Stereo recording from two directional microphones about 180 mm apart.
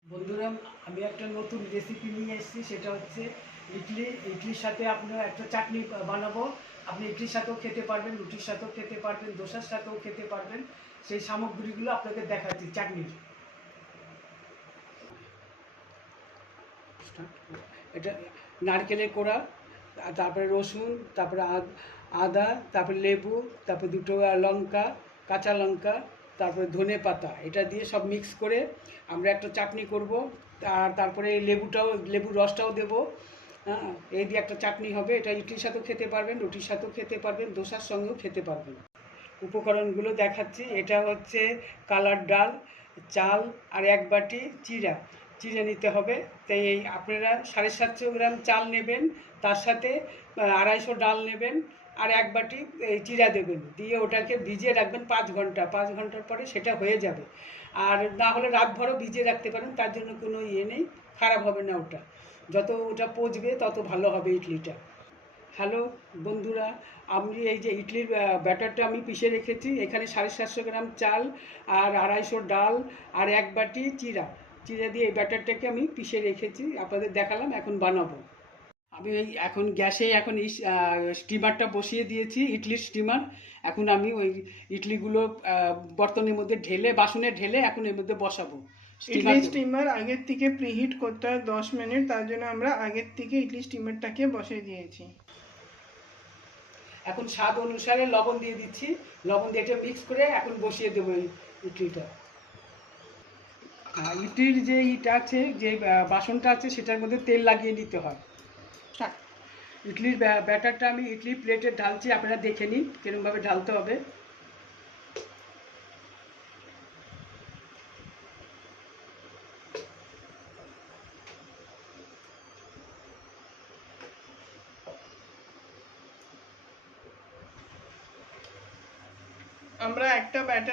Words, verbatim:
বন্ধুরা, আমি একটা নতুন রেসিপি নিয়ে এসেছি, সেটা হচ্ছে ইডলি। ইডলির সাথে আপনার একটা চাটনি বানাবো। আপনি ইডলির সাথেও খেতে পারবেন, রুটির সাথেও খেতে পারবেন, দোসার সাথেও খেতে পারবেন। সেই সামগ্রীগুলো আপনাকে দেখাচ্ছি চাটনির। এটা নারকেলের কোড়া, তারপরে রসুন, তারপরে আদা, তারপরে লেবু, তারপরে দুটো লঙ্কা, কাঁচা লঙ্কা, তারপরে ধনে পাতা, এটা দিয়ে সব মিক্স করে আমরা একটা চাটনি করব। আর তারপরে লেবুটাও লেবুর রসটাও দেবো। হ্যাঁ, এই দিয়ে একটা চাটনি হবে। এটা ইডলির সাথেও খেতে পারবেন, রুটির সাথেও খেতে পারবেন, দোসার সঙ্গেও খেতে পারবেন। উপকরণগুলো দেখাচ্ছি। এটা হচ্ছে কালার ডাল, চাল আর এক বাটি চিরা চিড়ে নিতে হবে। তাই এই আপনারা সাড়ে সাতশো গ্রাম চাল নেবেন, তার সাথে আড়াইশো ডাল নেবেন আর এক বাটি চিড়া দেবেন, দিয়ে ওটাকে ভিজিয়ে রাখবেন পাঁচ ঘন্টা। পাঁচ ঘন্টার পরে সেটা হয়ে যাবে। আর না হলে রাতভরও ভিজিয়ে রাখতে পারেন, তার জন্য কোনো ইয়ে নেই, খারাপ হবে না। ওটা যত ওটা পচবে তত ভালো হবে ইডলিটা। হ্যালো বন্ধুরা, আমি এই যে ইডলির ব্যাটারটা আমি পিষে রেখেছি। এখানে সাড়ে সাতশো গ্রাম চাল আর আড়াইশো ডাল আর এক বাটি চিড়া চিড়া দিয়ে এই ব্যাটারটাকে আমি পিষে রেখেছি, আপনাদের দেখালাম। এখন বানাবো আমি। এই এখন গ্যাসে এখন স্টিমারটা বসিয়ে দিয়েছি, ইডলির স্টিমার। এখন আমি ওই ইডলিগুলো বর্তনের মধ্যে ঢেলে, বাসনে ঢেলে এখন এর মধ্যে বসাবো। ইডলি স্টিমার আগের থেকে প্রিহিট করতে হয় দশ মিনিট, তার জন্য আমরা আগের থেকে ইডলি স্টিমারটাকে বসিয়ে দিয়েছি। এখন স্বাদ অনুসারে লবণ দিয়ে দিচ্ছি। লবণ দিয়ে এটা মিক্স করে এখন বসিয়ে দেবো এই ইডলিটা। ইডলির যে ইটা আছে, যে বাসনটা আছে, সেটার মধ্যে তেল লাগিয়ে নিতে হয়। ইডলির ব্যাটারটা আমি ইডলি প্লেটে ঢালছি, আপনারা দেখে নিন কিরকমভাবে ঢালতে হবে। আমরা একটা ব্যাটার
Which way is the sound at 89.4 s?
5° right (ahead or behind).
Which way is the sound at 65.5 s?
40° left (ahead or behind).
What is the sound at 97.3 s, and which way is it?
A man's voice, 40° left (ahead or behind).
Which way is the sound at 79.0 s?
45° left (ahead or behind).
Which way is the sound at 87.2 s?
45° left (ahead or behind).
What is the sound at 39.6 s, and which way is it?
Speech, 40° left (ahead or behind).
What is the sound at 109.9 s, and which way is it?
Speech, 60° left (ahead or behind).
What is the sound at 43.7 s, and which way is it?
A woman's voice, 45° left (ahead or behind).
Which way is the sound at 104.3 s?
70° left (ahead or behind).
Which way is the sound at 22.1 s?
60° left (ahead or behind).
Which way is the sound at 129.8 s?
Centre (ahead or behind).